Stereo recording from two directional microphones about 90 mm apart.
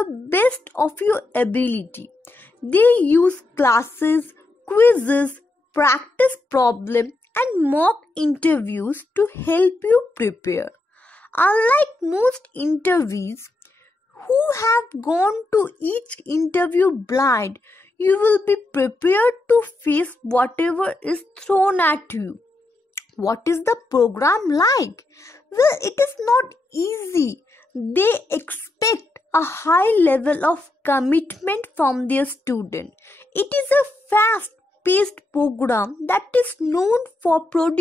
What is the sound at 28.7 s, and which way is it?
A woman's voice, 35° left (ahead or behind).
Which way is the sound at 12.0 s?
10° right (ahead or behind).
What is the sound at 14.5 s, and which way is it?
A child's voice, 35° left (ahead or behind).